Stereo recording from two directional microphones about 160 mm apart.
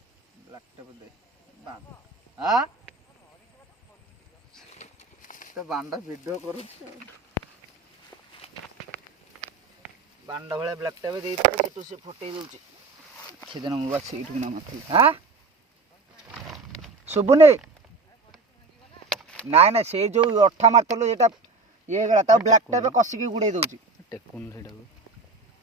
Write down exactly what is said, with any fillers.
ব্ল্যাকটা দে বান হ্যাঁ তো বান্ডা ভিডিও করুছে বান্ডা ভळे ব্ল্যাকটা দেই তো সে ফটেই দউছি সেদিন ମୁଁ ବାସି ଏଇଠୁ ନା ମାଥିଲି ହଁ ଶୁଭୁନି ନାଇଁ ନାଇଁ ସେ ଯୋଉ ଅଠା ମାରଥलो ଯେଟା ଇଏ ଗଲା ତା ବ୍ଲାକ୍ ଟା ଏବେ କସିକି ଗୁଡେଇ ଦଉଚି ଟେକୁନ ସେଟାକୁ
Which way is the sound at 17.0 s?
40° right (ahead or behind).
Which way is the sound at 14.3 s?
50° right (ahead or behind).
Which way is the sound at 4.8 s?
50° left (ahead or behind).